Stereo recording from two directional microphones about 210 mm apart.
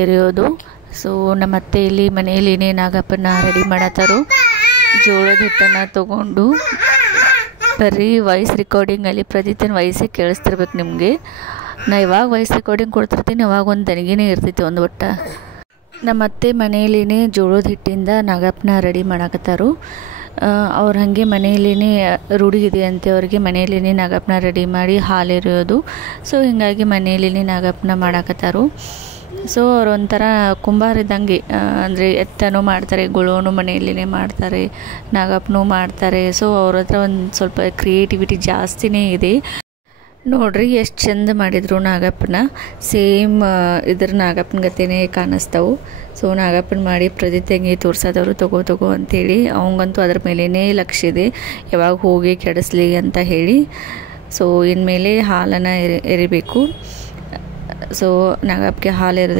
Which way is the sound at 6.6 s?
55° left (ahead or behind).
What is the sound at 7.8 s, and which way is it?
A woman's voice, 45° right (ahead or behind).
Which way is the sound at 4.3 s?
55° left (ahead or behind).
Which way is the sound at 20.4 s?
40° right (ahead or behind).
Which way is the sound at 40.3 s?
45° right (ahead or behind).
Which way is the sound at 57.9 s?
40° right (ahead or behind).